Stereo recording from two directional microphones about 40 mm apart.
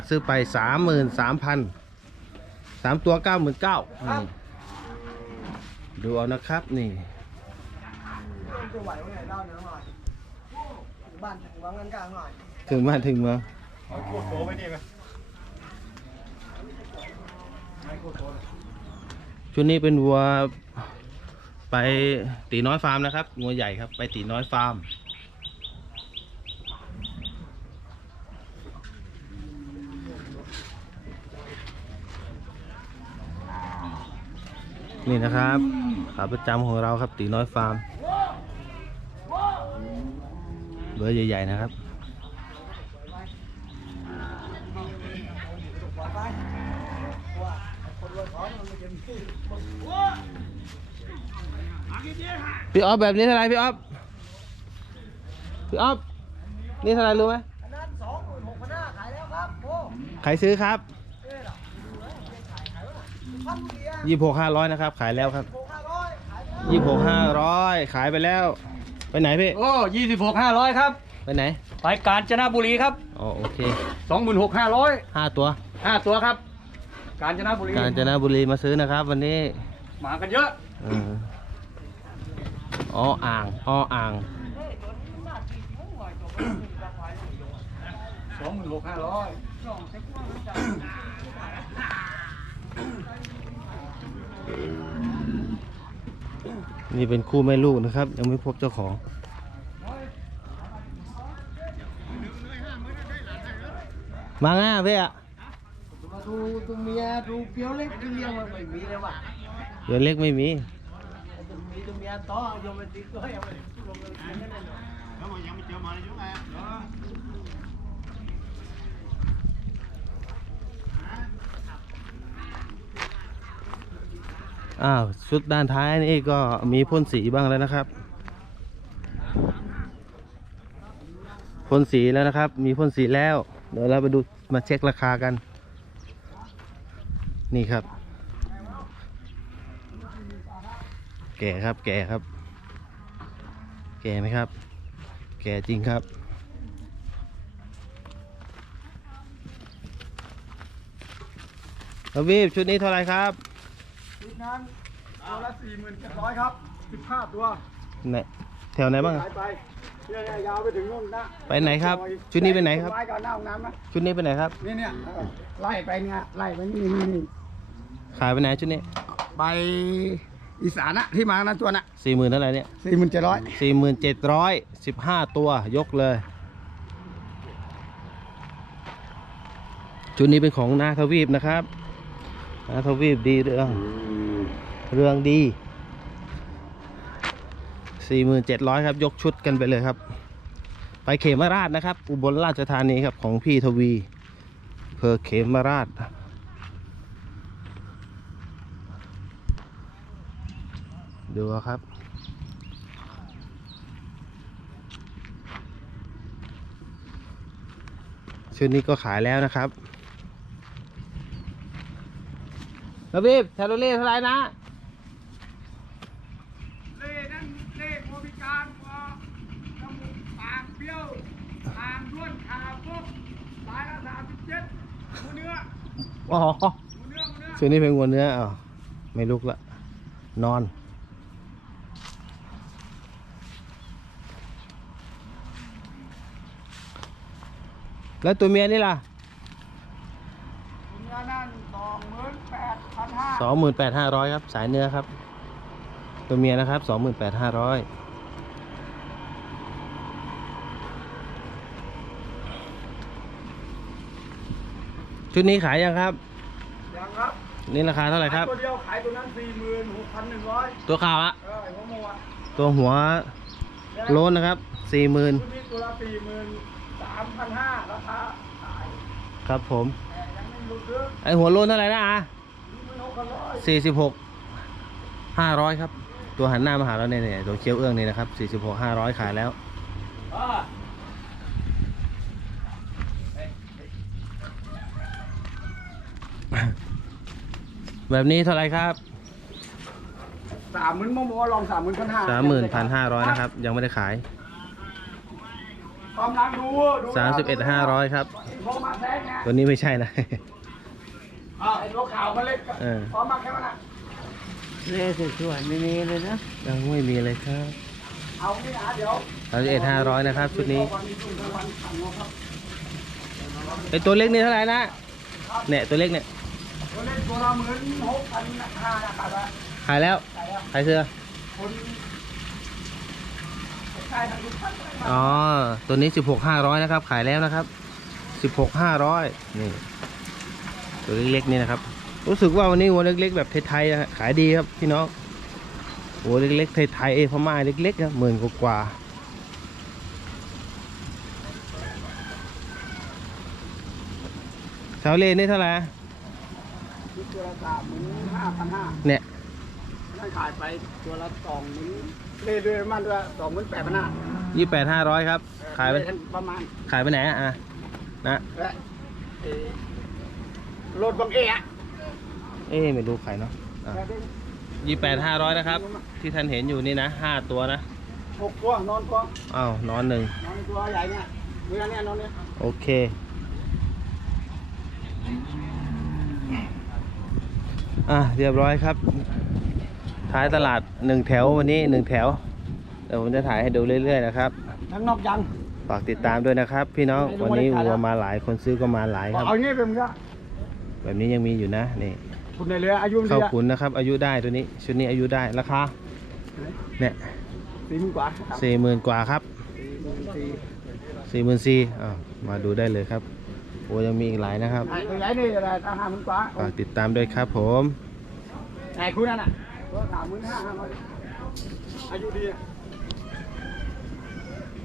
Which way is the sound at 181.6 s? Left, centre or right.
Left.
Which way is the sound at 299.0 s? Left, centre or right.
Left.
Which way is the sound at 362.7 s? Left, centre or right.
Centre.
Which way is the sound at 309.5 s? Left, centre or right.
Left.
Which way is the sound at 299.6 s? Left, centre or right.
Left.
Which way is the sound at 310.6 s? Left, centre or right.
Left.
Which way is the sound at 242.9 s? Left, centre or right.
Left.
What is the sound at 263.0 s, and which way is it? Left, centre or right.
Speech, centre.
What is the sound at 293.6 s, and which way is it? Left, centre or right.
Speech, left.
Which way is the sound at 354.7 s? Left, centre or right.
Left.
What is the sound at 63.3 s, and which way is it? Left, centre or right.
Clip-clop, centre.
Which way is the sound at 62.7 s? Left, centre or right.
Left.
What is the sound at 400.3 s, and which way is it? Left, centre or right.
Speech, left.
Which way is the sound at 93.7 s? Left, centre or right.
Left.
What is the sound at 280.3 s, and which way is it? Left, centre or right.
Vehicle, left.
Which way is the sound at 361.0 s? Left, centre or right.
Left.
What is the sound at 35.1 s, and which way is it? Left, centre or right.
Speech, left.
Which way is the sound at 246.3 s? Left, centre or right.
Left.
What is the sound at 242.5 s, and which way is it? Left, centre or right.
Speech, left.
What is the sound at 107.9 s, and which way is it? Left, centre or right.
Speech, left.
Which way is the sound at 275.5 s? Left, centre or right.
Left.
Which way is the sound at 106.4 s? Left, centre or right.
Left.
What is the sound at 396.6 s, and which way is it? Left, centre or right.
Speech, left.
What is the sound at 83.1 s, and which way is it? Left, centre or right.
Speech, left.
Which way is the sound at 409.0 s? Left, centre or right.
Left.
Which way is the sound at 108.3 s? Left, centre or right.
Centre.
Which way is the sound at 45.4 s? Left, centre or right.
Left.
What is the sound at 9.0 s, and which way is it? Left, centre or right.
Speech, left.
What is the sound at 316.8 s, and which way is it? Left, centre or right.
Speech, centre.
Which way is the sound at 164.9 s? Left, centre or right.
Left.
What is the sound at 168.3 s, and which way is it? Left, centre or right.
Speech, left.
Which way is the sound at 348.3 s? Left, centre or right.
Left.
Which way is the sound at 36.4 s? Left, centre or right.
Left.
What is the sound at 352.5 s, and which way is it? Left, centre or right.
Speech, left.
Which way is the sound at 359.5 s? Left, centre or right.
Left.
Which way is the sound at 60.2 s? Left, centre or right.
Left.